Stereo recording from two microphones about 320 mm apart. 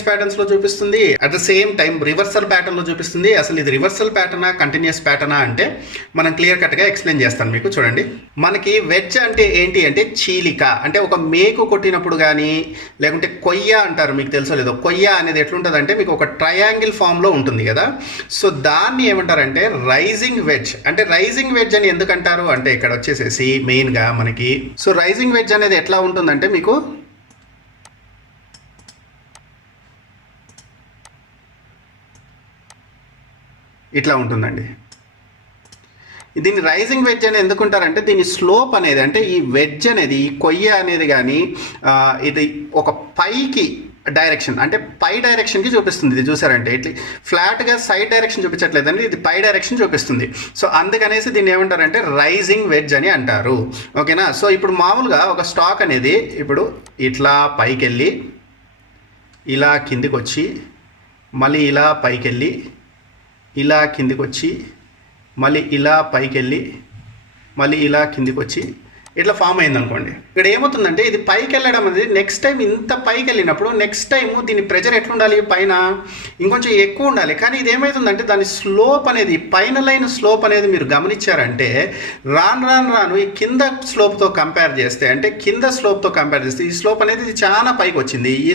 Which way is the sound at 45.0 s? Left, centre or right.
Left.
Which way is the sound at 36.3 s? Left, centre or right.
Left.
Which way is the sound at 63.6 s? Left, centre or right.
Left.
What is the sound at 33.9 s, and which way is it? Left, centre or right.
Speech, left.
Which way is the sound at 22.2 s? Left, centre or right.
Left.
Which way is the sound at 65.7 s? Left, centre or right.
Left.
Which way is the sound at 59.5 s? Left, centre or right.
Left.